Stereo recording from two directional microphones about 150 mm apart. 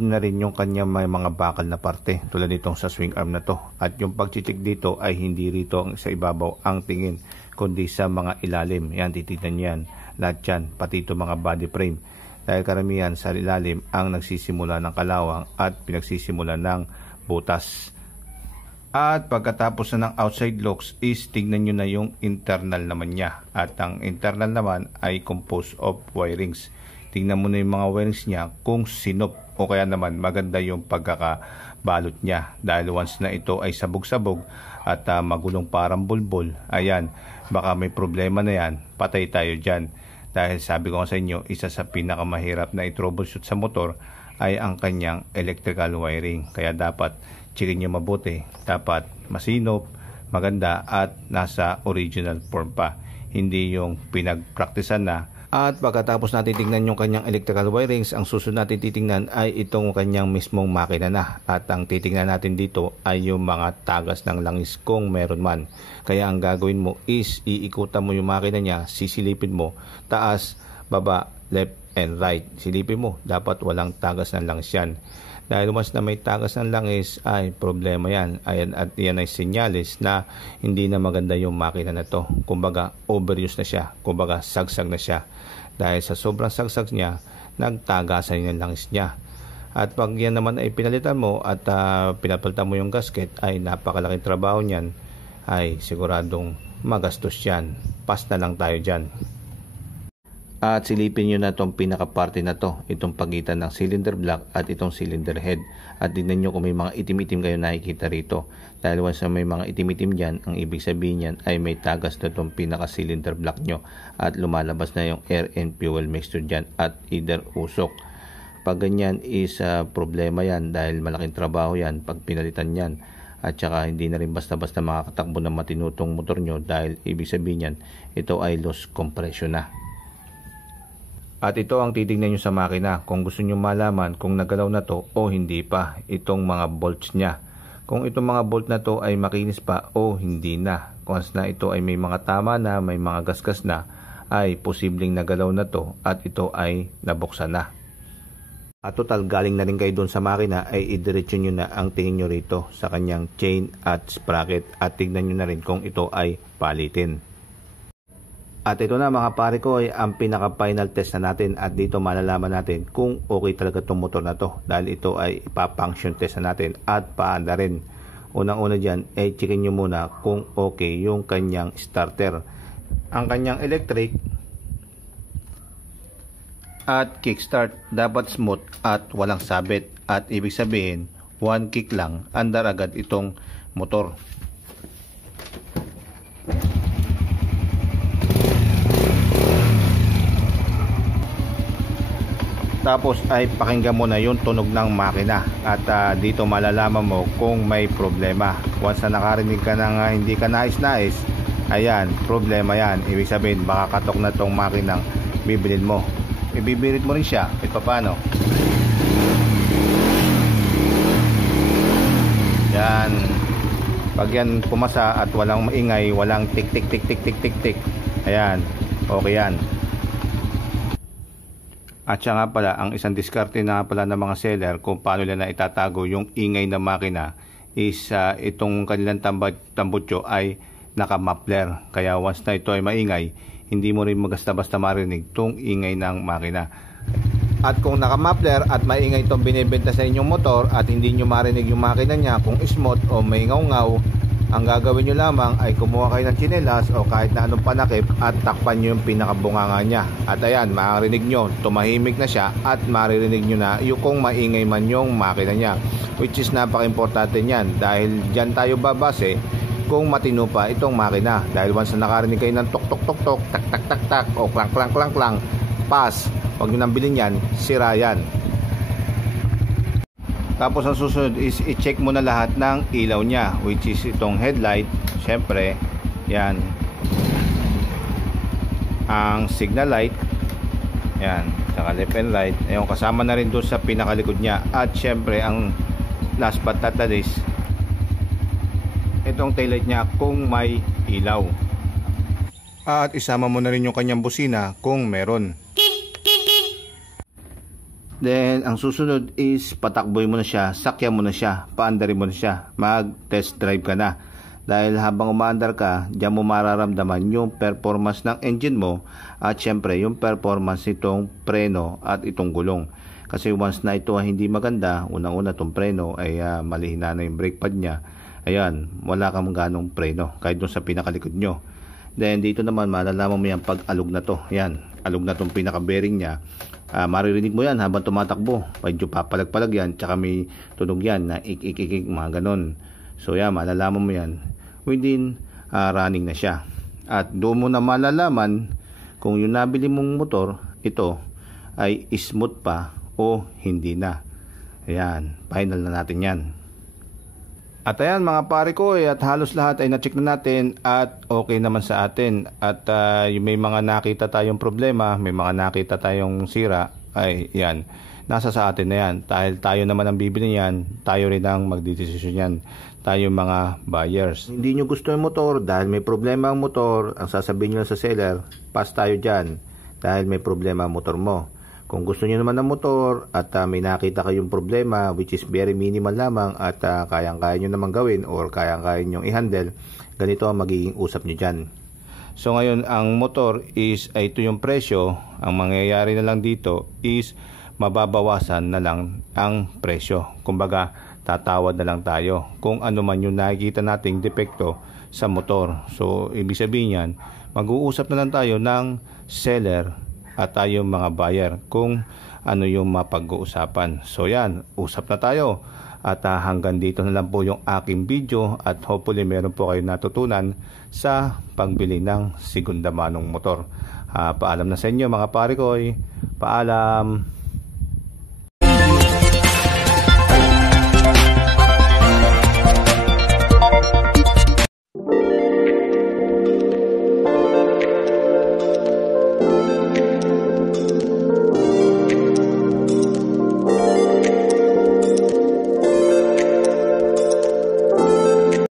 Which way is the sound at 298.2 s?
10° right (ahead or behind).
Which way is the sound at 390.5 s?
15° right (ahead or behind).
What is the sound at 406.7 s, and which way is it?
Speech, 25° right (ahead or behind).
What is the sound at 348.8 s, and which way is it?
Speech, 40° right (ahead or behind).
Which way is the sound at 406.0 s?
20° right (ahead or behind).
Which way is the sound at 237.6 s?
20° right (ahead or behind).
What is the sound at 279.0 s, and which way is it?
Speech, centre (ahead or behind).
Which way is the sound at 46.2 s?
Centre (ahead or behind).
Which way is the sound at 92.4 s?
35° right (ahead or behind).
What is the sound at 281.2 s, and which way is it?
Speech, centre (ahead or behind).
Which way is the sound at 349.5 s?
30° right (ahead or behind).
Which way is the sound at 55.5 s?
40° right (ahead or behind).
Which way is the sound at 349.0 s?
20° right (ahead or behind).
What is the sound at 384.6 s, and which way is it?
Speech, 20° right (ahead or behind).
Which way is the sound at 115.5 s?
Centre (ahead or behind).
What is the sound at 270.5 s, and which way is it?
Speech, 5° left (ahead or behind).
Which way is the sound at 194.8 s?
15° right (ahead or behind).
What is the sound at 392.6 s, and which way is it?
Speech, 35° right (ahead or behind).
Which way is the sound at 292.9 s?
10° left (ahead or behind).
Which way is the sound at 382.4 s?
35° right (ahead or behind).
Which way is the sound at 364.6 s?
15° right (ahead or behind).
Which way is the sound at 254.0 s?
30° right (ahead or behind).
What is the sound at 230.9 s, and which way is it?
Speech, 5° left (ahead or behind).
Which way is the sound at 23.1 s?
Centre (ahead or behind).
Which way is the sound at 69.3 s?
35° right (ahead or behind).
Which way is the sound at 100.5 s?
Centre (ahead or behind).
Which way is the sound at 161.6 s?
15° right (ahead or behind).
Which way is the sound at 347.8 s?
10° right (ahead or behind).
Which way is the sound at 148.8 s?
15° right (ahead or behind).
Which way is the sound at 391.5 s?
25° right (ahead or behind).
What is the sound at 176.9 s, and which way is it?
Speech, 10° right (ahead or behind).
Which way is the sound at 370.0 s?
15° right (ahead or behind).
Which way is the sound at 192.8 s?
10° right (ahead or behind).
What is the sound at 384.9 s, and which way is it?
A man's voice, 35° right (ahead or behind).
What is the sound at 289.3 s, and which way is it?
Speech, 10° left (ahead or behind).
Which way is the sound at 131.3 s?
5° right (ahead or behind).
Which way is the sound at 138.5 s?
10° right (ahead or behind).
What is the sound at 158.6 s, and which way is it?
Speech, 10° right (ahead or behind).